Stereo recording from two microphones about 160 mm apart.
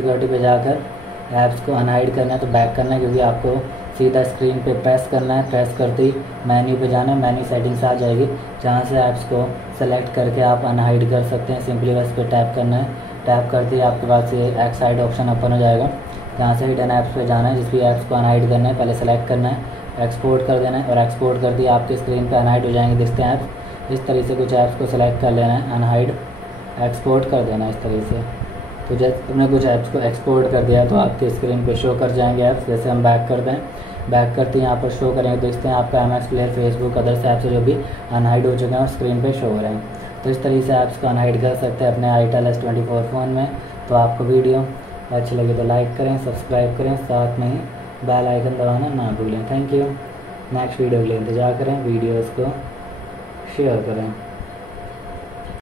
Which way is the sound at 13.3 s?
25° right (ahead or behind).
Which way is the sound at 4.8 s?
30° right (ahead or behind).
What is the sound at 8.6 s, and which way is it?
Speech, 40° right (ahead or behind).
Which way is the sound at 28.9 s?
35° right (ahead or behind).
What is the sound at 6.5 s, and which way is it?
Speech, 30° right (ahead or behind).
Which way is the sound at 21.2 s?
35° right (ahead or behind).